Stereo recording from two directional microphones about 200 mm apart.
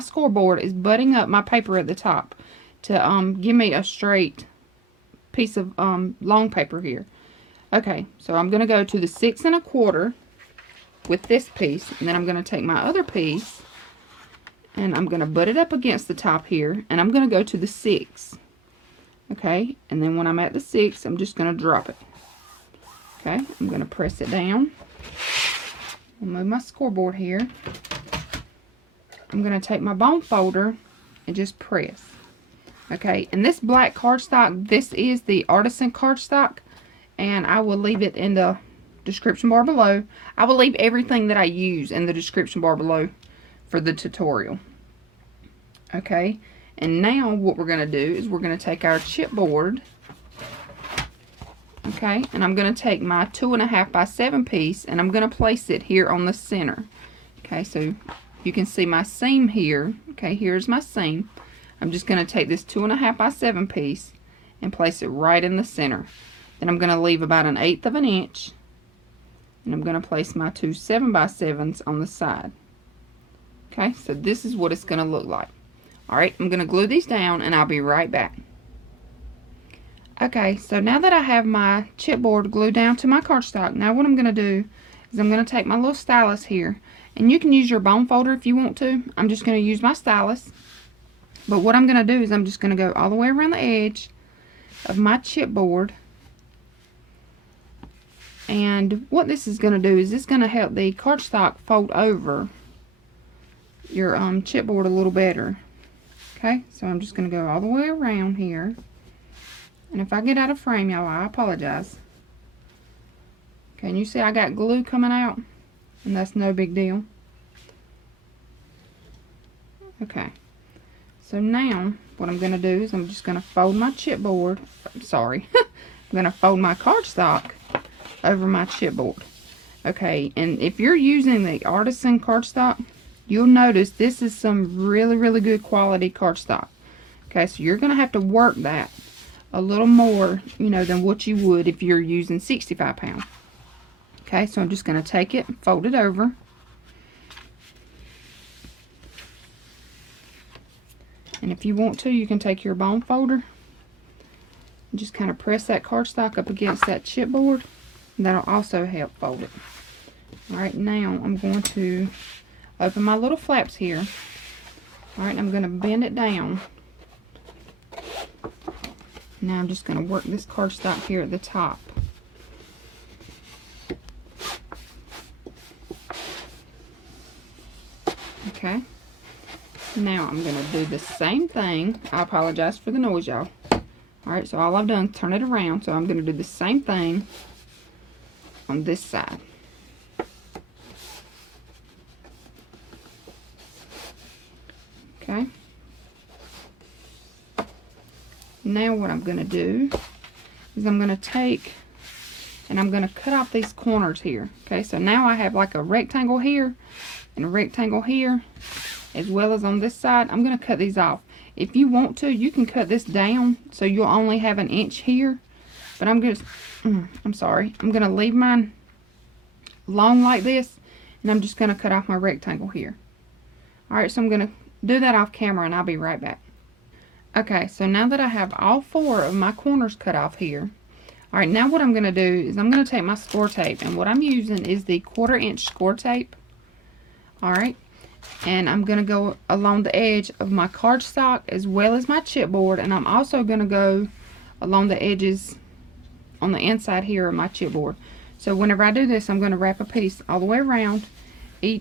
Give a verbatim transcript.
scoreboard is butting up my paper at the top to um, give me a straight piece of um, long paper here. Okay, so I'm going to go to the six and a quarter with this piece, and then I'm going to take my other piece and I'm going to butt it up against the top here, and I'm going to go to the six. Okay, and then when I'm at the six, I'm just going to drop it. Okay, I'm going to press it down. I'll move my scoreboard here. I'm going to take my bone folder and just press. Okay, and this black cardstock, this is the Artisan cardstock, and I will leave it in the description bar below. I will leave everything that I use in the description bar below for the tutorial. Okay, and now what we're going to do is we're going to take our chipboard. Okay, and I'm going to take my two and a half by seven piece, and I'm going to place it here on the center. Okay, so you can see my seam here. Okay, here's my seam. I'm just going to take this two and a half by seven piece and place it right in the center. Then I'm going to leave about an eighth of an inch, and I'm going to place my two seven by sevens on the side. Okay, so this is what it's going to look like. Alright, I'm going to glue these down, and I'll be right back. Okay, so now that I have my chipboard glued down to my cardstock, now what I'm going to do is I'm going to take my little stylus here, and you can use your bone folder if you want to. I'm just going to use my stylus. But what I'm going to do is I'm just going to go all the way around the edge of my chipboard. And what this is going to do is it's going to help the cardstock fold over your um, chipboard a little better. Okay, so I'm just going to go all the way around here. And if I get out of frame, y'all, I apologize. Can you see I got glue coming out? And that's no big deal. Okay. So now, what I'm going to do is I'm just going to fold my chipboard. Sorry. I'm going to fold my cardstock over my chipboard. Okay, and if you're using the Artisan cardstock, you'll notice this is some really, really good quality cardstock. Okay, so you're going to have to work that a little more, you know, than what you would if you're using sixty-five pound. Okay, so I'm just going to take it and fold it over. And if you want to, you can take your bone folder and just kind of press that cardstock up against that chipboard. And that'll also help fold it. Alright, now I'm going to open my little flaps here. Alright, I'm going to bend it down. Now I'm just going to work this cardstock here at the top. Okay. Now I'm going to do the same thing. I apologize for the noise, y'all. Alright, so all I've done is turn it around. So I'm going to do the same thing on this side. Okay. Now what I'm going to do is I'm going to take and I'm going to cut off these corners here. Okay, so now I have like a rectangle here and a rectangle here, as well as on this side. I'm going to cut these off. If you want to, you can cut this down so you'll only have an inch here. But I'm just, I'm sorry, I'm going to leave mine long like this, and I'm just going to cut off my rectangle here. Alright, so I'm going to do that off camera, and I'll be right back. Okay, so now that I have all four of my corners cut off here, alright, now what I'm going to do is I'm going to take my score tape, and what I'm using is the quarter inch score tape. Alright, and I'm going to go along the edge of my cardstock as well as my chipboard, and I'm also going to go along the edges on the inside here of my chipboard. So whenever I do this, I'm going to wrap a piece all the way around each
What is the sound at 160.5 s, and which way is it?
Speech, 40° right (ahead or behind).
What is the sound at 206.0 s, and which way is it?
Speech, 40° right (ahead or behind).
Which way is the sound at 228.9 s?
40° right (ahead or behind).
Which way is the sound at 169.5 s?
40° right (ahead or behind).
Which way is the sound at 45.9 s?
45° right (ahead or behind).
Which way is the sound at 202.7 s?
35° right (ahead or behind).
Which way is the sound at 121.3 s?
45° right (ahead or behind).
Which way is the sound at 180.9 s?
35° right (ahead or behind).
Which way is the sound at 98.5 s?
40° right (ahead or behind).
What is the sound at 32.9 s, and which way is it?
Speech, 45° right (ahead or behind).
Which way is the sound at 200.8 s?
40° right (ahead or behind).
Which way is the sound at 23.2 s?
30° right (ahead or behind).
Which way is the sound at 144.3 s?
45° right (ahead or behind).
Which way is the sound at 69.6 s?
30° right (ahead or behind).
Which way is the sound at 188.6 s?
40° right (ahead or behind).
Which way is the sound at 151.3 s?
40° right (ahead or behind).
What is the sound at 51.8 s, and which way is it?
Speech, 35° right (ahead or behind).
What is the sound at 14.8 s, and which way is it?
Speech, 35° right (ahead or behind).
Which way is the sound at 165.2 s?
35° right (ahead or behind).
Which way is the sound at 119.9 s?
35° right (ahead or behind).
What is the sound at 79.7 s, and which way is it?
Speech, 45° right (ahead or behind).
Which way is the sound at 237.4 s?
45° right (ahead or behind).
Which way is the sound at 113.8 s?
45° right (ahead or behind).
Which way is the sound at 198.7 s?
40° right (ahead or behind).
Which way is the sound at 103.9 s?
45° right (ahead or behind).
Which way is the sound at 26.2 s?
45° right (ahead or behind).